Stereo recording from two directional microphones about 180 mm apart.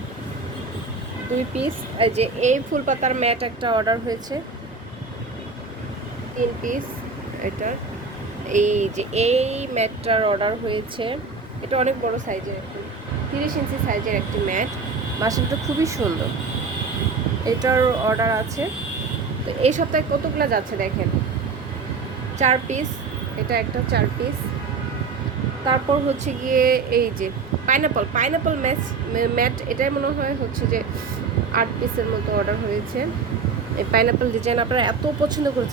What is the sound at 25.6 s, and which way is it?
Speech, 40° right (ahead or behind).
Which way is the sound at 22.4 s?
40° right (ahead or behind).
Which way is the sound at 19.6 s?
45° right (ahead or behind).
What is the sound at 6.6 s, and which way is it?
Speech, 45° right (ahead or behind).